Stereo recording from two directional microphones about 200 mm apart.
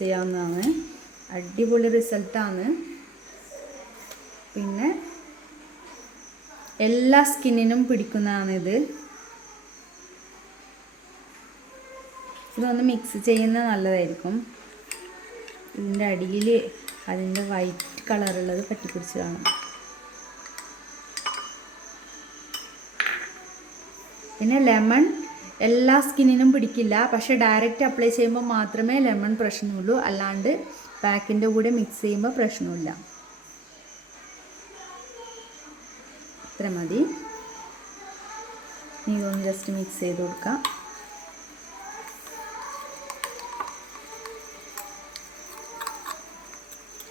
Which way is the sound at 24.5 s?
30° right (ahead or behind).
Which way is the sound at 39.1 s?
30° right (ahead or behind).